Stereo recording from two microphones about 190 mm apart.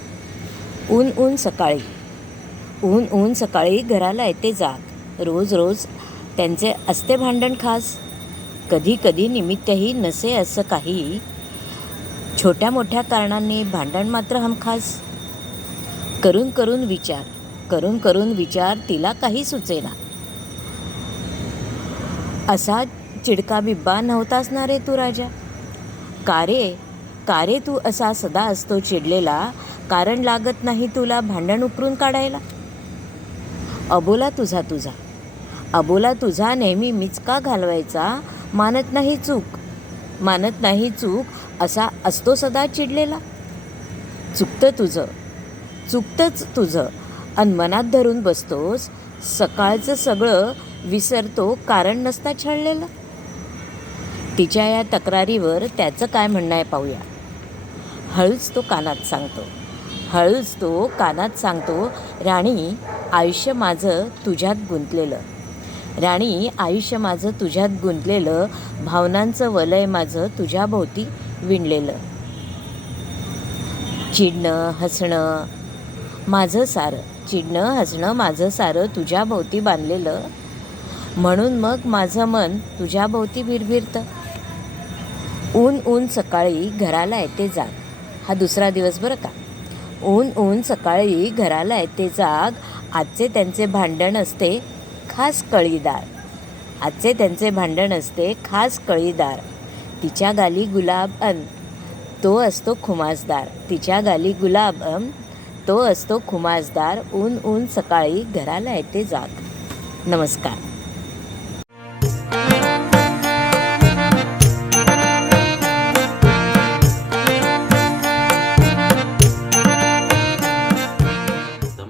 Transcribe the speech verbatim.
ऊन ऊन सकाळी ऊन ऊन सकाळी घराला येते जाग. रोज रोज त्यांचे असते भांडण खास. कधी कधी निमित्तही नसे असं काही. छोट्या मोठ्या कारणांनी भांडण मात्र हमखास. करून करून विचार करून करून विचार तिला काही सुचेना. असा चिडका बिब्बा नव्हताच ना रे तू राजा. का रे का रे तू असा सदा असतो चिडलेला. कारण लागत नाही तुला भांडण उकरून काढायला. अबोला तुझा तुझा अबोला तुझा नेहमी मिचका घालवायचा. मानत नाही चूक मानत नाही चूक असा असतो सदा चिडलेला. चुकतं तुझं चुकतंच तुझं अन मनात धरून बसतोस. सकाळचं सगळं विसरतो कारण नसता छळलेलं. तिच्या या तक्रारीवर त्याचं काय म्हणणं आहे पाहूया. हळूच तो कानात सांगतो हळूच तो कानात सांगतो राणी आयुष्य माझं तुझ्यात गुंतलेलं. राणी आयुष्य माझं तुझ्यात गुंतलेलं. भावनांचं वलय माझं तुझ्या भोवती विणलेलं. चिडणं हसणं माझं सारं चिडणं हसणं माझं सारं तुझ्या भोवती बांधलेलं. म्हणून मग माझं मन तुझ्या भोवती भिरभिरतं. ऊन ऊन सकाळी घराला येते जाग. हा दुसरा दिवस बरं का. ऊन ऊन सकाळी घराला येते जाग. आजचे त्यांचे भांडण असते खास कळीदार. आजचे त्यांचे भांडण असते खास कळीदार. तिच्या गाली गुलाब अन तो असतो खुमासदार. तिच्या गाली गुलाब अन तो असतो खुमासदार. ऊन ऊन सकाळी घराला येते जाग. नमस्कार.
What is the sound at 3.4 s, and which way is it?
Speech, 10° left (ahead or behind).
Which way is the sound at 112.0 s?
Centre (ahead or behind).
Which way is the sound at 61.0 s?
15° left (ahead or behind).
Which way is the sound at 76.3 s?
15° left (ahead or behind).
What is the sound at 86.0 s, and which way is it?
A woman's voice, 20° left (ahead or behind).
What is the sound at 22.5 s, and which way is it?
Speech, 15° left (ahead or behind).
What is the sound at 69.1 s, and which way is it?
A woman's voice, 15° left (ahead or behind).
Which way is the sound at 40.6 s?
15° left (ahead or behind).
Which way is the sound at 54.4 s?
15° left (ahead or behind).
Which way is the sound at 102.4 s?
20° left (ahead or behind).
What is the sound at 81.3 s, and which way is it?
A woman's voice, 20° left (ahead or behind).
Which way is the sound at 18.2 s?
15° left (ahead or behind).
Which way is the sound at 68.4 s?
10° right (ahead or behind).